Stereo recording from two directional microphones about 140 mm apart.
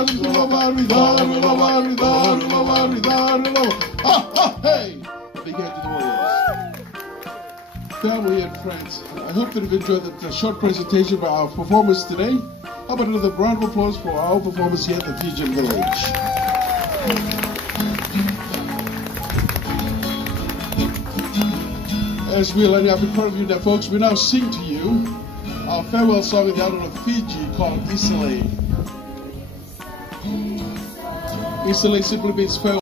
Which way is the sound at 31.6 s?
40° left (ahead or behind).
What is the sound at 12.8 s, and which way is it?
Speech, 45° left (ahead or behind).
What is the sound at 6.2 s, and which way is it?
Music, 30° left (ahead or behind).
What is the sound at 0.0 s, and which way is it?
Music, 40° left (ahead or behind).